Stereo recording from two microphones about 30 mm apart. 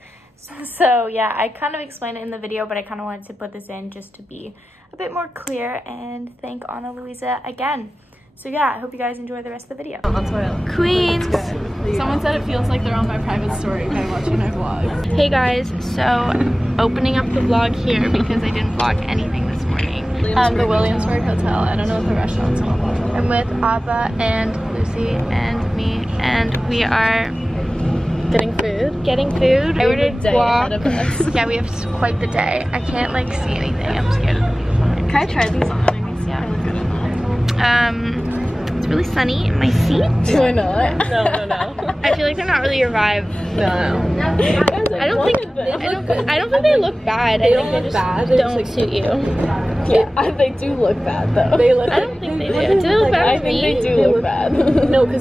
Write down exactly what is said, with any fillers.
So, so yeah, I kind of explained it in the video, but I kind of wanted to put this in just to be a bit more clear and thank Ana Luisa again. So yeah, I hope you guys enjoy the rest of the video. Queens! Someone said it feels like they're on my private story by watching my vlog. Hey guys, so opening up the vlog here because I didn't vlog anything this morning. Um, the Williamsburg Hotel. I don't know what the restaurant's called. I'm with Abba and Lucy and me, and we are getting food. Getting food. I ordered guac. Yeah, we have quite the day. I can't like see anything. I'm scared of the people behind me. Can I try these on? Let me see how I look good at that. Um, it's really sunny in my seat. Do I not? No, no, no. I feel like they're not really your vibe. No, no. I don't think. I don't. I don't think they look bad. They I don't think look they bad. They don't just, like, suit you. Yeah, I, they do look bad though. They look. I don't think they, they do. Do they look bad? I think me? They do they look, look bad. No, because.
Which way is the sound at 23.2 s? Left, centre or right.
Right.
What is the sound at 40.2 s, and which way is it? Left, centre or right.
A woman's voice, left.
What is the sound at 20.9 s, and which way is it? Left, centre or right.
Speech, right.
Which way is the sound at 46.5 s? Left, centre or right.
Centre.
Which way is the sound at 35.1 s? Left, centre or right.
Left.